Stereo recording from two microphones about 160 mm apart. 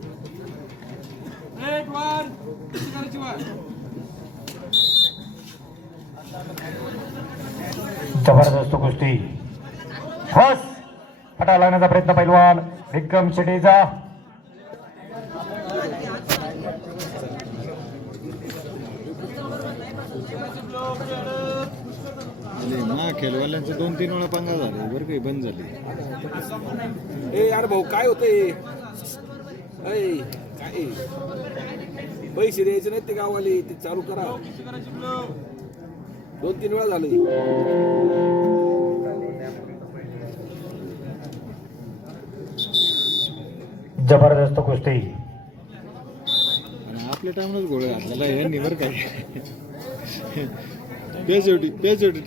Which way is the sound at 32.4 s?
50° left (ahead or behind).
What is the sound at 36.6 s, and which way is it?
Speech, 55° left (ahead or behind).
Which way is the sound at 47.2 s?
60° right (ahead or behind).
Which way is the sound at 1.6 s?
10° right (ahead or behind).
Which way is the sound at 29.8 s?
60° left (ahead or behind).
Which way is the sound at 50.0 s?
60° right (ahead or behind).